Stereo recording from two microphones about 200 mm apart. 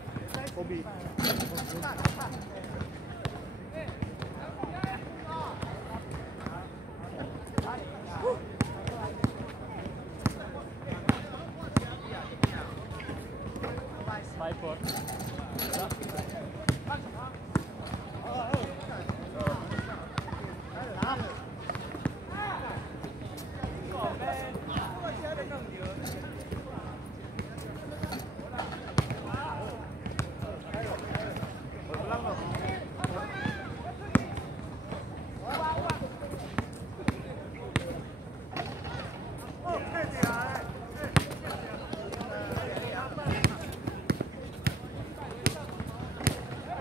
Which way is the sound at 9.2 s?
15° right (ahead or behind).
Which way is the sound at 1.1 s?
20° left (ahead or behind).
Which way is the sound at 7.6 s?
15° right (ahead or behind).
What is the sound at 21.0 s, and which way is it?
Run, 5° left (ahead or behind).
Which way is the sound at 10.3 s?
10° right (ahead or behind).